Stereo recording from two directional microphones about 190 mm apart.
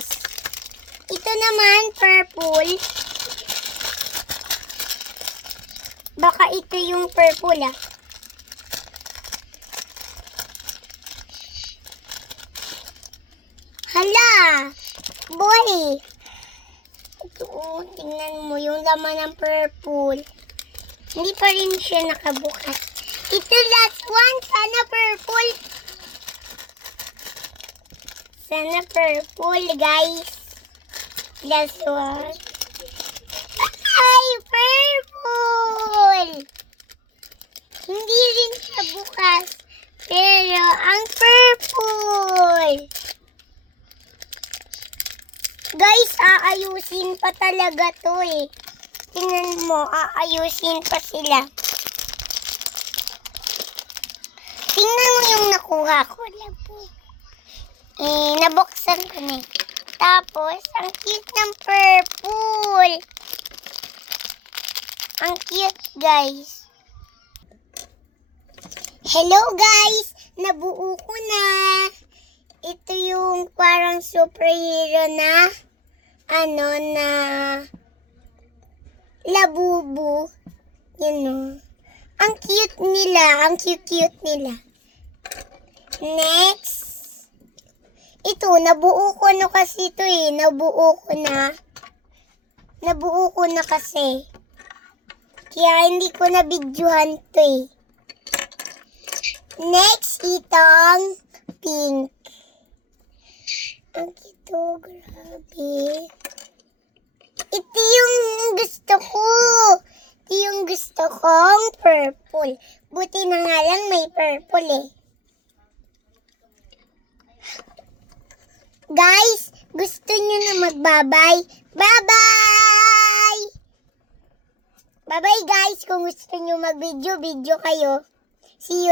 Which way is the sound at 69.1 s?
15° right (ahead or behind).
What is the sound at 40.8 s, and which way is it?
A child's voice, 30° right (ahead or behind).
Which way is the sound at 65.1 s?
5° right (ahead or behind).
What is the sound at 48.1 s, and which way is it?
A child's voice, 15° right (ahead or behind).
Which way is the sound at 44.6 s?
45° right (ahead or behind).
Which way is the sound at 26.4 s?
25° right (ahead or behind).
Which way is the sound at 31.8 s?
30° right (ahead or behind).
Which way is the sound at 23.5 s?
40° right (ahead or behind).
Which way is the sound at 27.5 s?
30° right (ahead or behind).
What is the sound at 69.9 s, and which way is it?
A child's voice, 45° right (ahead or behind).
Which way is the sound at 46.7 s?
40° right (ahead or behind).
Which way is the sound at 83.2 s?
40° right (ahead or behind).